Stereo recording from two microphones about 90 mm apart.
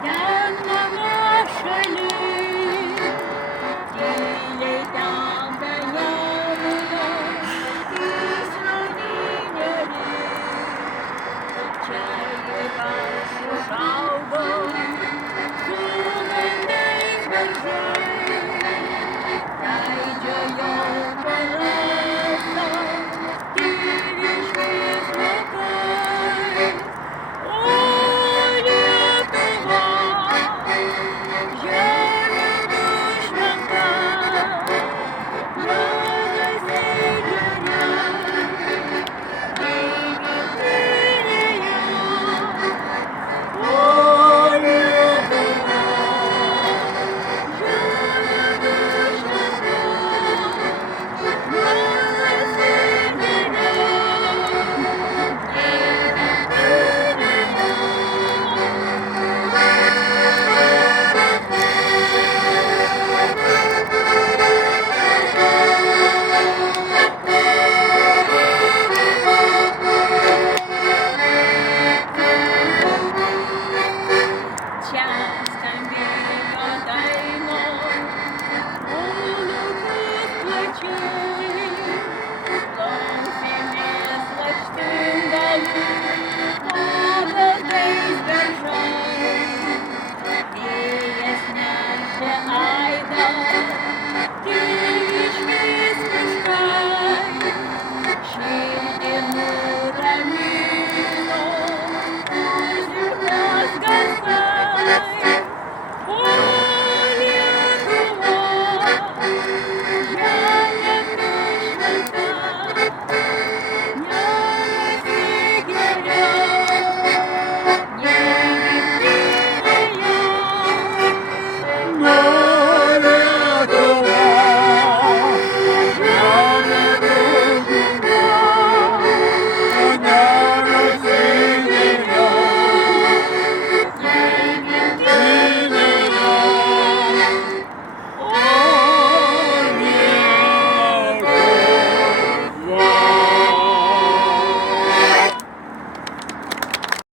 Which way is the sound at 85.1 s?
55° left (ahead or behind).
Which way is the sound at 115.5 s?
45° left (ahead or behind).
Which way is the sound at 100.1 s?
50° left (ahead or behind).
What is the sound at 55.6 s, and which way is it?
Music, 55° left (ahead or behind).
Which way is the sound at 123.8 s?
30° left (ahead or behind).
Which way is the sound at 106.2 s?
50° left (ahead or behind).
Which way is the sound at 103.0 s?
45° left (ahead or behind).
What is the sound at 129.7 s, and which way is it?
Accordion, 25° left (ahead or behind).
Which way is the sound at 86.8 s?
55° left (ahead or behind).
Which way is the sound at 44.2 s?
40° left (ahead or behind).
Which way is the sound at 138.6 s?
55° left (ahead or behind).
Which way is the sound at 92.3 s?
55° left (ahead or behind).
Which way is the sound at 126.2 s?
45° left (ahead or behind).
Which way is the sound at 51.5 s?
55° left (ahead or behind).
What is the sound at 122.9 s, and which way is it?
Chant, 45° left (ahead or behind).